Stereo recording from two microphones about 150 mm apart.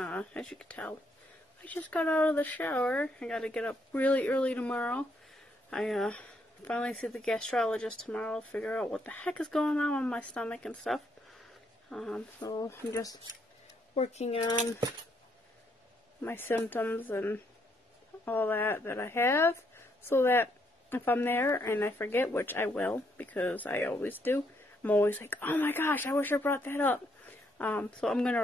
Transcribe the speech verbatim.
Uh, as you can tell, I just got out of the shower. I gotta get up really early tomorrow. I uh, finally see the gastrologist tomorrow, figure out what the heck is going on with my stomach and stuff. Um, so I'm just working on my symptoms and all that that I have, so that if I'm there and I forget, which I will, because I always do, I'm always like, oh my gosh, I wish I brought that up. Um, so I'm gonna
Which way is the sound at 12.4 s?
25° left (ahead or behind).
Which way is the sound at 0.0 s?
10° left (ahead or behind).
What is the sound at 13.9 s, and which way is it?
A woman's voice, 45° left (ahead or behind).